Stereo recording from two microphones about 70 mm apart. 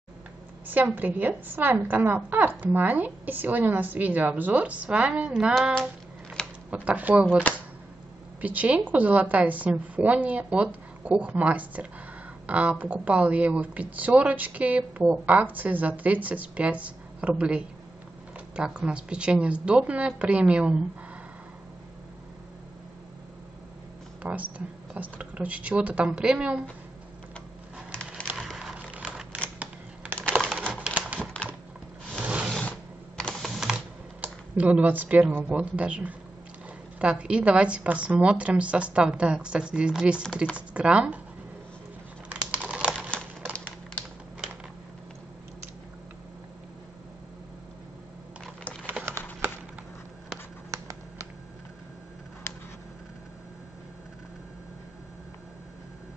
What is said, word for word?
Всем привет! С вами канал Art Money, и сегодня у нас видеообзор с вами на вот такую вот печеньку Золотая симфония от Кухмастер. Покупала я его в пятерочке по акции за тридцать пять рублей. Так, у нас печенье сдобное, премиум паста, паста, короче, чего-то там премиум. До двадцать первого года даже. Так, и давайте посмотрим состав. Да, кстати, здесь двести тридцать грамм.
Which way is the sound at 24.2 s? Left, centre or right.
Right.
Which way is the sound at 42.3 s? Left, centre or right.
Centre.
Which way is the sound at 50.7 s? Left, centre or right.
Right.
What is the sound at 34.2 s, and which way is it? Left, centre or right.
A woman's voice, right.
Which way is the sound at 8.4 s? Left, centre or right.
Right.